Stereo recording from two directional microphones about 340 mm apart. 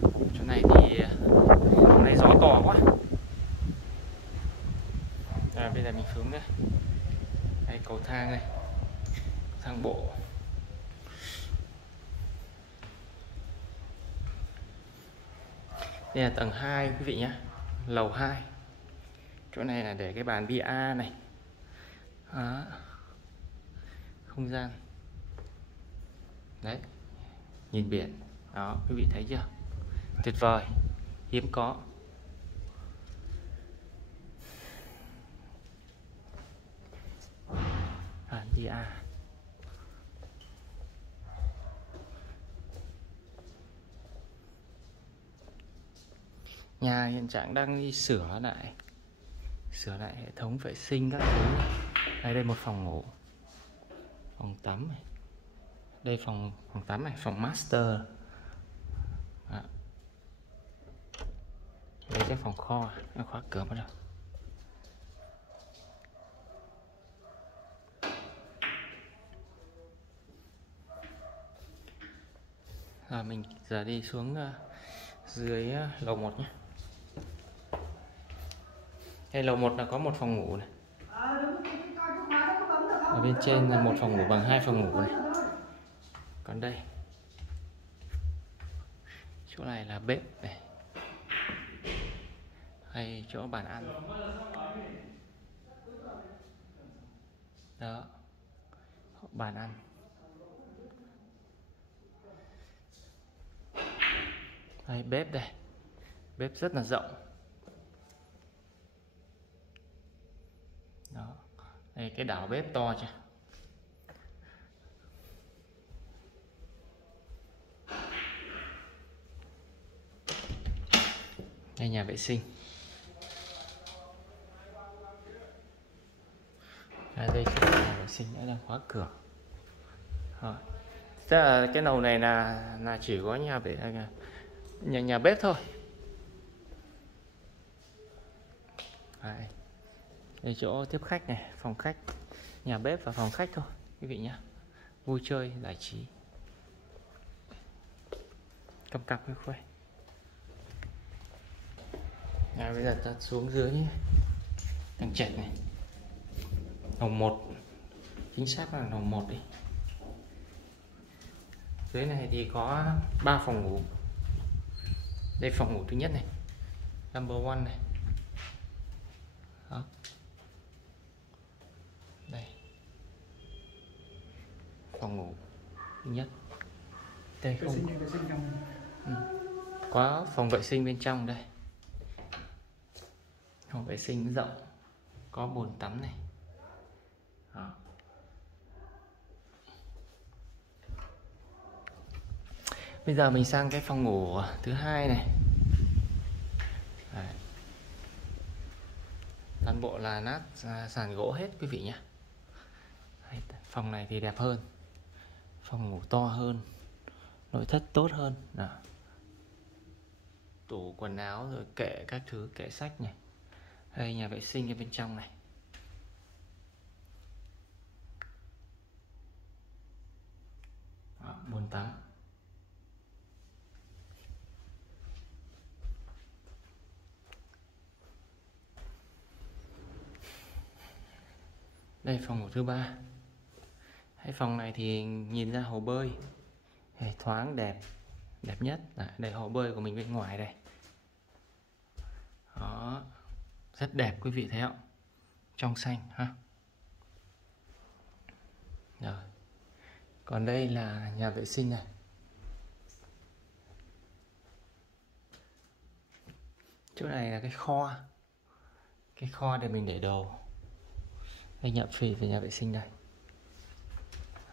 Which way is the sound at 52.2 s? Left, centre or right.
Centre.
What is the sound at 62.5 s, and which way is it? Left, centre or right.
Speech, centre.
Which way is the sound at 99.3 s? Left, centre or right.
Centre.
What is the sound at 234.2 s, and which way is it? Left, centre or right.
Speech, centre.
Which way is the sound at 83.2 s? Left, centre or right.
Centre.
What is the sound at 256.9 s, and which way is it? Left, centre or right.
Speech, centre.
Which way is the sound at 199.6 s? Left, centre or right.
Centre.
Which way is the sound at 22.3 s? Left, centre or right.
Centre.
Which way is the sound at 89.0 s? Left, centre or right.
Centre.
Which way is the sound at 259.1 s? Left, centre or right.
Centre.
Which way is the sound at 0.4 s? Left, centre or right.
Centre.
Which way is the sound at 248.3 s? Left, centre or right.
Centre.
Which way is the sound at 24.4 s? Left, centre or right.
Centre.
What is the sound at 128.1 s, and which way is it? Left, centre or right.
Speech, centre.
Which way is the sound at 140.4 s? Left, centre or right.
Centre.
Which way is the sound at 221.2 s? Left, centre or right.
Centre.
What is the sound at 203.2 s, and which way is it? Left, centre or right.
Speech, centre.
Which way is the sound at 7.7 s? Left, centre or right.
Centre.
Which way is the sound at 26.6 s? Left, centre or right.
Centre.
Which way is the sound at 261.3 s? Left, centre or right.
Centre.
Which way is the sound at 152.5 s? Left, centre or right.
Centre.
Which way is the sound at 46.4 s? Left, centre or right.
Centre.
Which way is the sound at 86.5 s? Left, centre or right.
Centre.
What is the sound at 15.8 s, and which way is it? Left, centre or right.
Speech, centre.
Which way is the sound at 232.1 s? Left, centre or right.
Centre.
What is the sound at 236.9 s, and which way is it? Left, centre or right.
Speech, centre.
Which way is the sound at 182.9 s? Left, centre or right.
Centre.